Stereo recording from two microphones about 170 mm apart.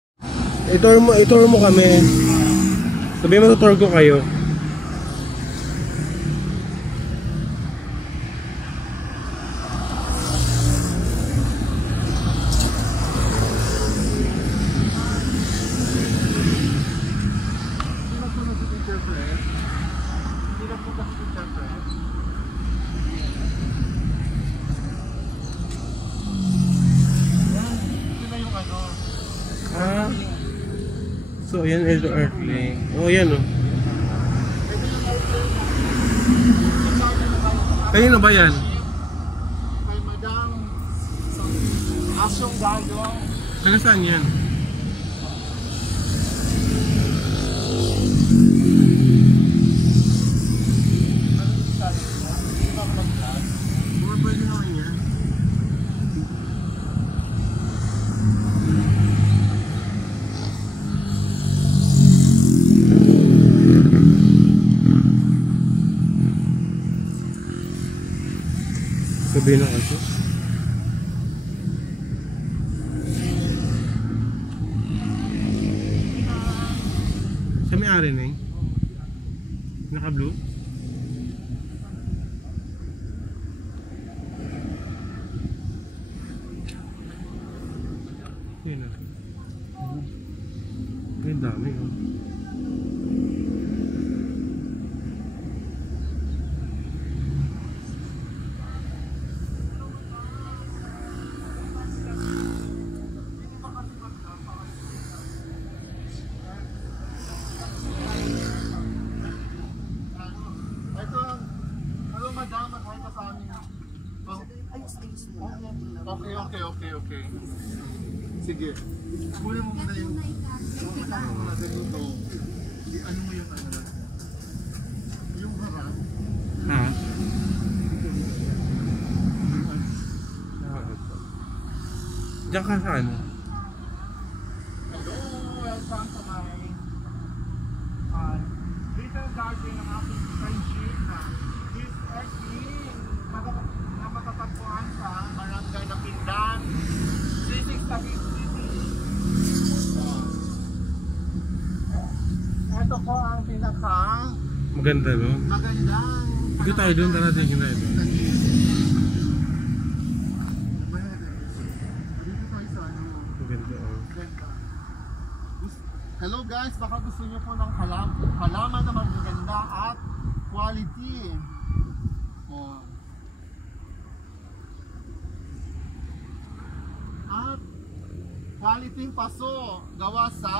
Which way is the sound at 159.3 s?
15° right (ahead or behind).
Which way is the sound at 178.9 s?
50° right (ahead or behind).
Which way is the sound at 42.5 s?
10° right (ahead or behind).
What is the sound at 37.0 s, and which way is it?
Vehicle, 35° right (ahead or behind).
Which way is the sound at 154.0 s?
20° right (ahead or behind).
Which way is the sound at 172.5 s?
35° right (ahead or behind).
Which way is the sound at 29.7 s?
10° right (ahead or behind).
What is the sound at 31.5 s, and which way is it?
Speech, centre (ahead or behind).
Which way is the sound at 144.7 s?
Centre (ahead or behind).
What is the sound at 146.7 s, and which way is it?
Vehicle, 45° right (ahead or behind).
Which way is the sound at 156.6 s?
35° right (ahead or behind).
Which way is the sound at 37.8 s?
25° right (ahead or behind).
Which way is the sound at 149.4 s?
90° right.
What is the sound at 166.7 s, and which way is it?
Speech, 10° right (ahead or behind).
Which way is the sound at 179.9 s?
35° right (ahead or behind).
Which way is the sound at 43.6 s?
30° right (ahead or behind).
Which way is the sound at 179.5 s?
65° right (ahead or behind).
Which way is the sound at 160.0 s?
30° right (ahead or behind).